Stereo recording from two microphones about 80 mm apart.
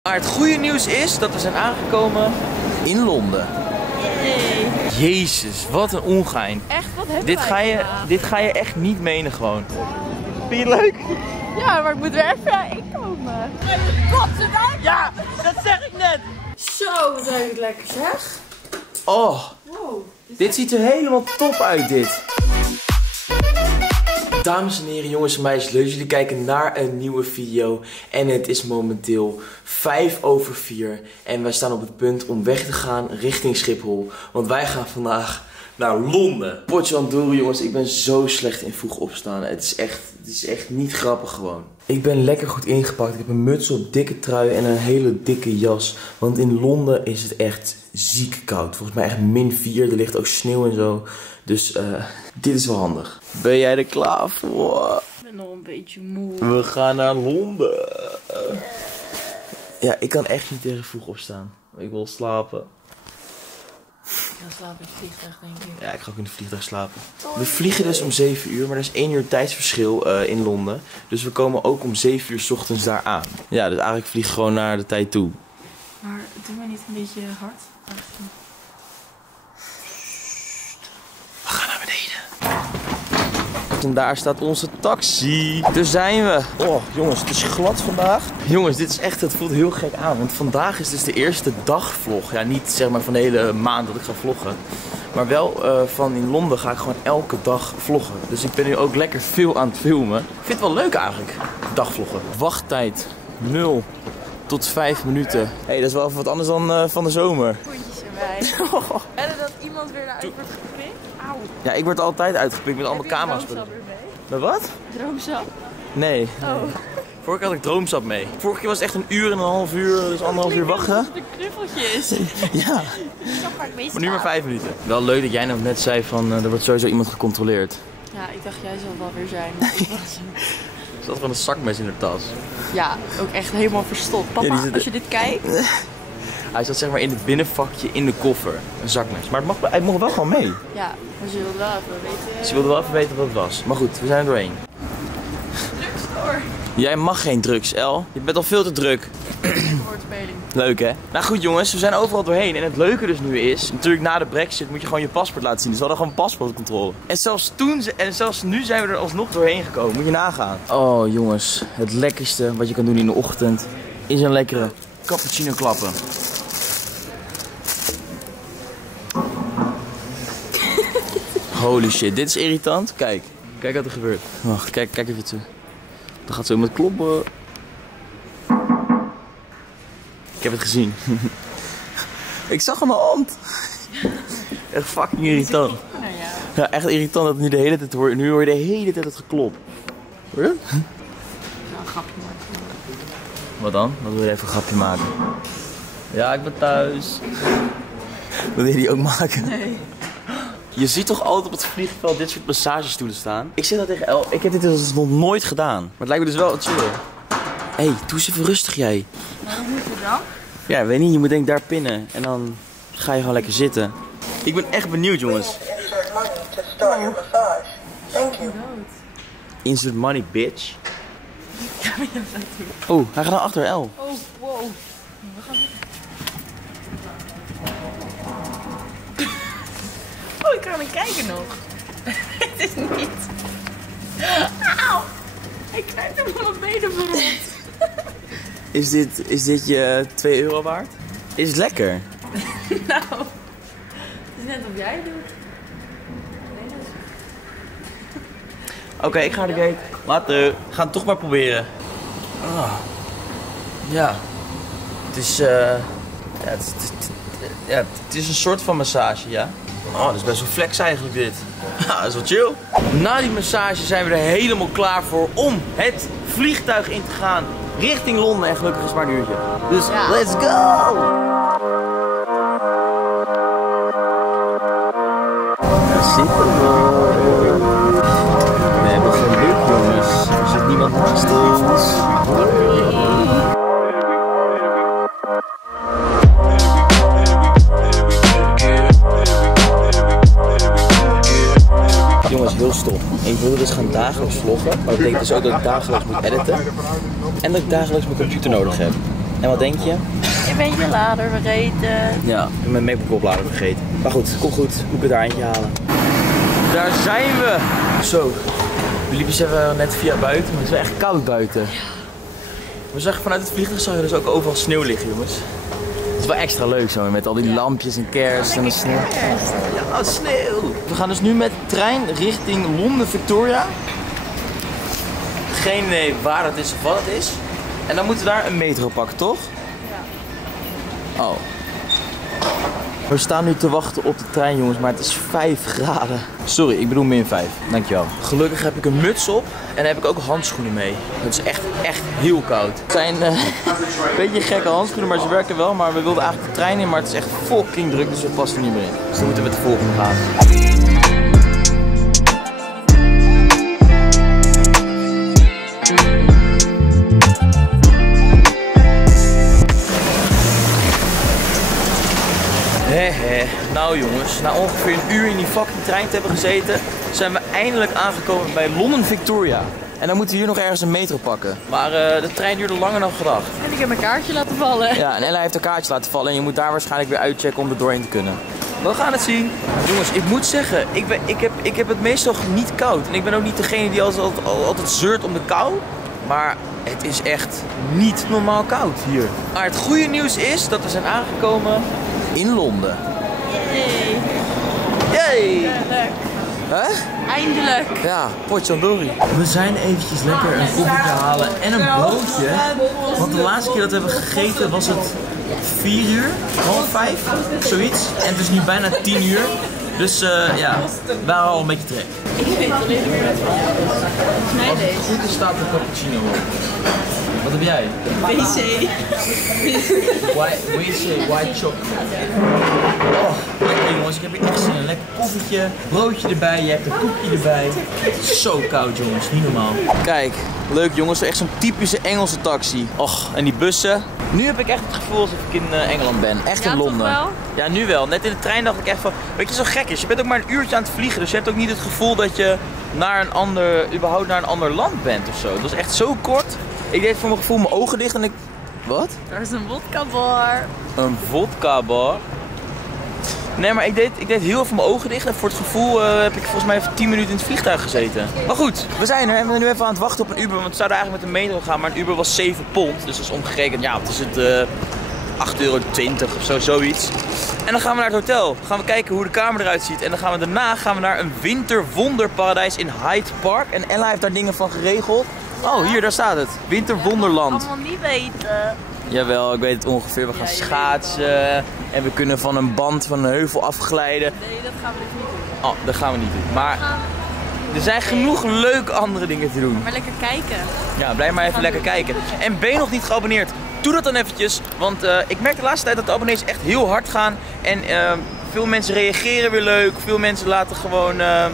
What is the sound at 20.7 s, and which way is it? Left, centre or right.
A woman's voice, left.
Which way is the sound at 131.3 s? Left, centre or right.
Centre.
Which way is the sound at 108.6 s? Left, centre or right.
Left.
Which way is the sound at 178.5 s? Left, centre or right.
Right.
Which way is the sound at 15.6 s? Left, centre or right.
Left.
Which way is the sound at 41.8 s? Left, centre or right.
Centre.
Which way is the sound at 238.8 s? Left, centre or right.
Right.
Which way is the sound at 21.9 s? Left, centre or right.
Left.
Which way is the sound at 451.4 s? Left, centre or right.
Centre.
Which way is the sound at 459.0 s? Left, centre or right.
Right.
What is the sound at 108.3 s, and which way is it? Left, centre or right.
Music, left.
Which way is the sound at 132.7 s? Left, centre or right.
Centre.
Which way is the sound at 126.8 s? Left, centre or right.
Left.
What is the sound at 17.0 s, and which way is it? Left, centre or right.
A woman's voice, left.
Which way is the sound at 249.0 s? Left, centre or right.
Centre.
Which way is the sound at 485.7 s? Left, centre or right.
Centre.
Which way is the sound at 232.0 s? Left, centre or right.
Centre.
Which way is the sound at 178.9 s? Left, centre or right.
Right.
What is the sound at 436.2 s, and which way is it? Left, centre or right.
Speech, right.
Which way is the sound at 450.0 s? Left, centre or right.
Right.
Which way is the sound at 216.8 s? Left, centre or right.
Right.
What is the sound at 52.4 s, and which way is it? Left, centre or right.
Speech, centre.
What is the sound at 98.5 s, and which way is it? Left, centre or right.
Speech, centre.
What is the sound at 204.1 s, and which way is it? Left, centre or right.
Speech, right.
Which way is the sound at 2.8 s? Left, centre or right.
Right.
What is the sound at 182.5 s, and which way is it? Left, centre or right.
Speech, right.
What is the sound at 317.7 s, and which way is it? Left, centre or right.
Speech, left.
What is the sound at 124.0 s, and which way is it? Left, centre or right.
Speech, centre.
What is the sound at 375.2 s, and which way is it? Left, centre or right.
Speech, left.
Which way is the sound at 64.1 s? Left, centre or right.
Right.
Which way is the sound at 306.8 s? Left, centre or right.
Centre.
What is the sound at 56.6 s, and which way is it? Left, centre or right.
Speech, right.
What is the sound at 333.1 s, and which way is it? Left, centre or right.
Speech, centre.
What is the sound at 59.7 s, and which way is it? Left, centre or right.
Speech, right.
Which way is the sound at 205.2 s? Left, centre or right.
Centre.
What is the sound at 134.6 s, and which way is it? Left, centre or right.
Speech, left.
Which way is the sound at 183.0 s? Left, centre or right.
Right.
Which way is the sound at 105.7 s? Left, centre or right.
Left.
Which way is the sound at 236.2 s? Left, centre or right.
Left.